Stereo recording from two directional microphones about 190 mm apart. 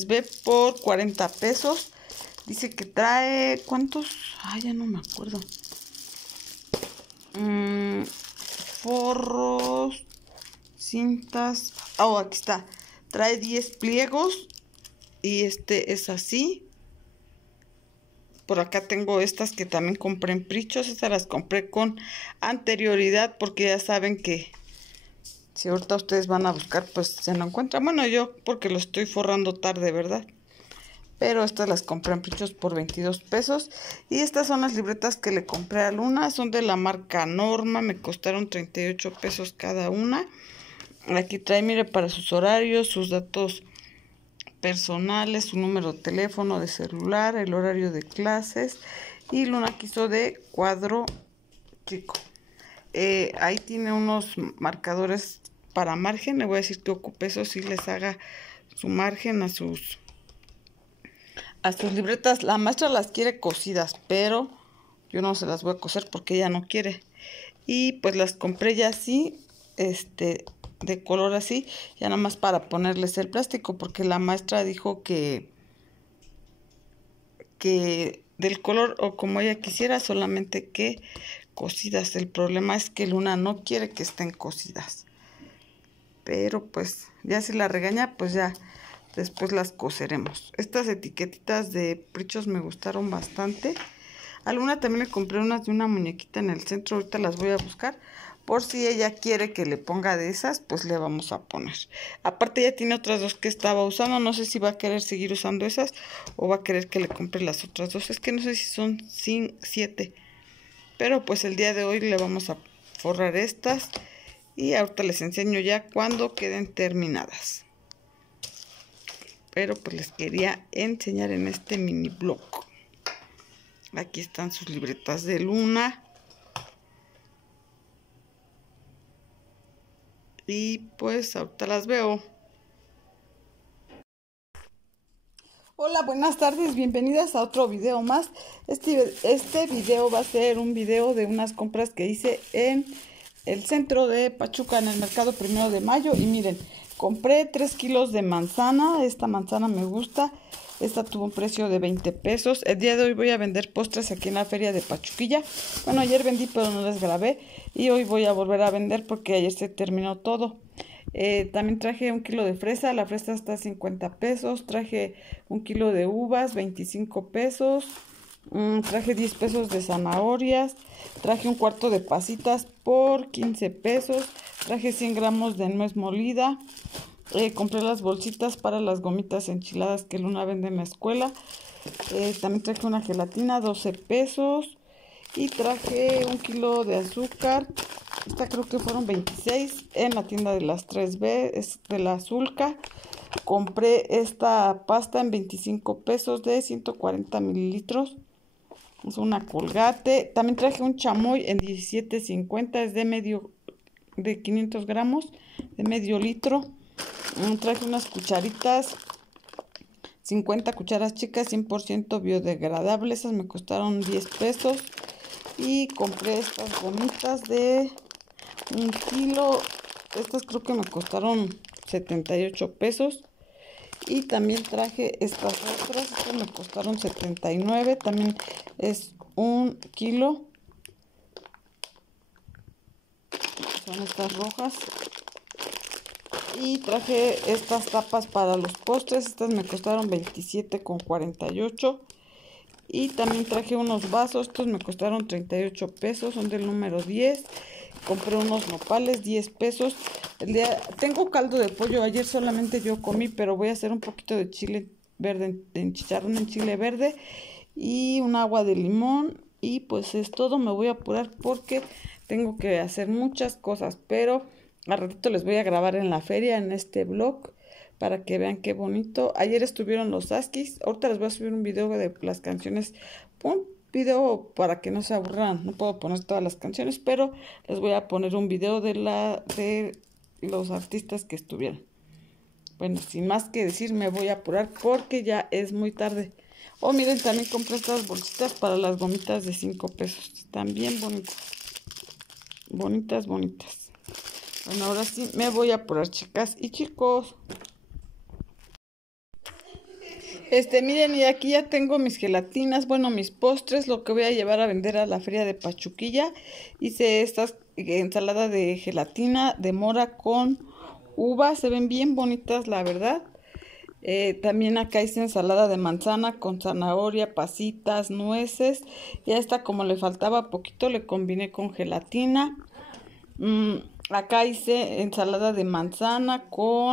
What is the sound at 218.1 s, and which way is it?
Crumpling, 5° right (ahead or behind).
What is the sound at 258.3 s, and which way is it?
Speech, 10° right (ahead or behind).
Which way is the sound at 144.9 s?
30° right (ahead or behind).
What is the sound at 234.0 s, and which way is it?
Speech, 25° right (ahead or behind).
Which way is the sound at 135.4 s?
15° right (ahead or behind).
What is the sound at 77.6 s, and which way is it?
Speech, 10° right (ahead or behind).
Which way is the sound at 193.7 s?
10° right (ahead or behind).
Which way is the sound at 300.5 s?
15° right (ahead or behind).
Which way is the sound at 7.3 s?
25° right (ahead or behind).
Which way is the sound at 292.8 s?
5° right (ahead or behind).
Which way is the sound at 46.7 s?
5° right (ahead or behind).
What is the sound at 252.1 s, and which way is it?
Speech, 25° right (ahead or behind).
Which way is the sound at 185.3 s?
30° right (ahead or behind).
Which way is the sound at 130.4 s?
Centre (ahead or behind).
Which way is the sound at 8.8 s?
10° right (ahead or behind).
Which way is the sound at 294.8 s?
10° right (ahead or behind).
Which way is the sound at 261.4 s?
15° right (ahead or behind).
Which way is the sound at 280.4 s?
15° right (ahead or behind).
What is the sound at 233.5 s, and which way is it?
Crumpling, 35° right (ahead or behind).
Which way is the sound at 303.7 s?
10° right (ahead or behind).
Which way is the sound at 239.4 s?
10° right (ahead or behind).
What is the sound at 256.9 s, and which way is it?
Speech, 15° right (ahead or behind).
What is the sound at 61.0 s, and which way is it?
A woman's voice, 20° right (ahead or behind).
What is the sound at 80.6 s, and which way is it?
Speech, 5° right (ahead or behind).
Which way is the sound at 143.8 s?
75° right (ahead or behind).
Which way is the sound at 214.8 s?
55° right (ahead or behind).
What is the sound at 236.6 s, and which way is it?
Speech, 15° right (ahead or behind).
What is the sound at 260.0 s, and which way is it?
Speech, 5° left (ahead or behind).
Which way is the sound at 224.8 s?
20° right (ahead or behind).